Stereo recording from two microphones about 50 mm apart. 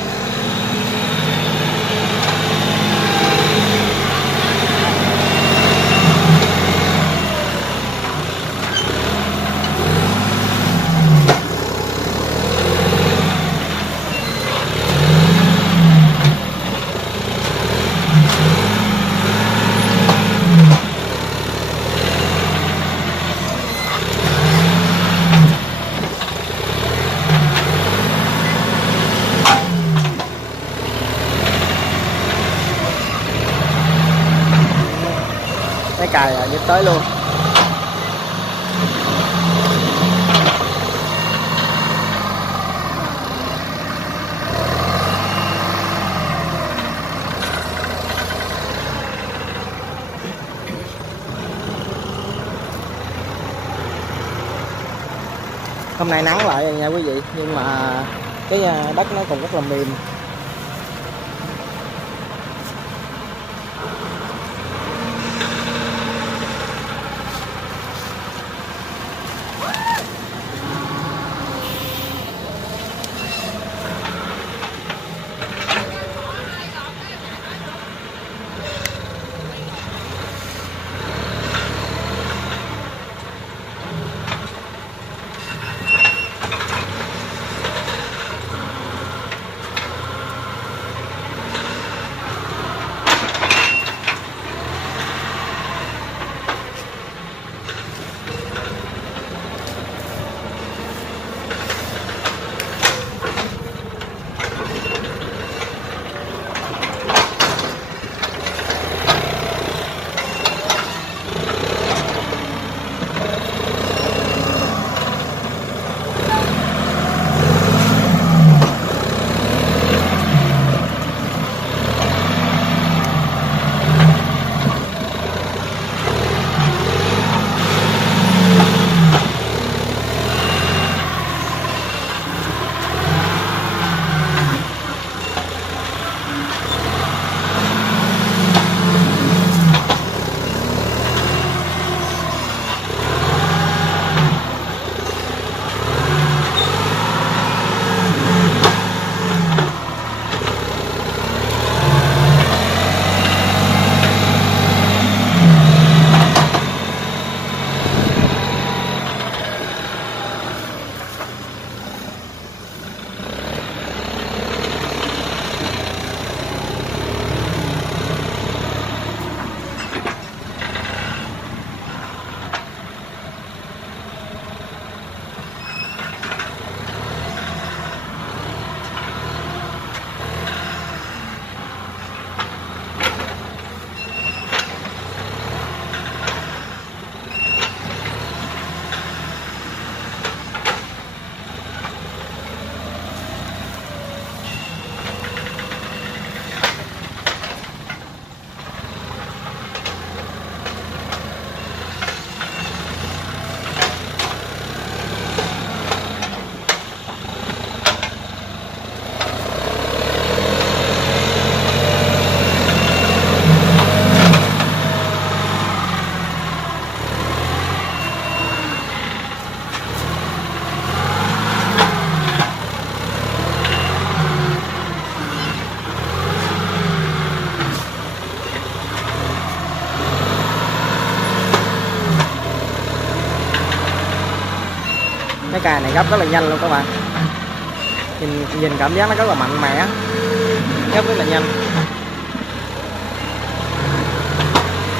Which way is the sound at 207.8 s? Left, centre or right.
Centre.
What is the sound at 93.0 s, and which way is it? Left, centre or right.
Vehicle, centre.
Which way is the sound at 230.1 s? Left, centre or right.
Left.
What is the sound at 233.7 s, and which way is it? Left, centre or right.
Vehicle, centre.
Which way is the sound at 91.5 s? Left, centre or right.
Centre.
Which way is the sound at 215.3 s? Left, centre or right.
Centre.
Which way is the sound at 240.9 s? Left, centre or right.
Centre.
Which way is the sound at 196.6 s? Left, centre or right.
Right.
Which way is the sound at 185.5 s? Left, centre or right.
Left.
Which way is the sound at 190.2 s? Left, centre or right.
Left.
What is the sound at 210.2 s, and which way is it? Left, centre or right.
Vehicle, centre.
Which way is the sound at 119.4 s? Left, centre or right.
Left.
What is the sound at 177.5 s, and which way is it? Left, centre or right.
Vehicle, left.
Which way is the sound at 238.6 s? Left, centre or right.
Right.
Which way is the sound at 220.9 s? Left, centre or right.
Centre.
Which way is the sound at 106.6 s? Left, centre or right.
Right.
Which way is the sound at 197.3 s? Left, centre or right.
Right.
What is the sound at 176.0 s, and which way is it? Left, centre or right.
Train, left.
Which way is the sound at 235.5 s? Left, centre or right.
Centre.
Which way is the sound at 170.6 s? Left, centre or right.
Left.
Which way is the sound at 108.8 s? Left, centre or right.
Right.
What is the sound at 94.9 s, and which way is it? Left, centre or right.
Vehicle, centre.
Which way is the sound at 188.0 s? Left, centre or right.
Left.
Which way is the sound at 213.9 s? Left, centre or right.
Left.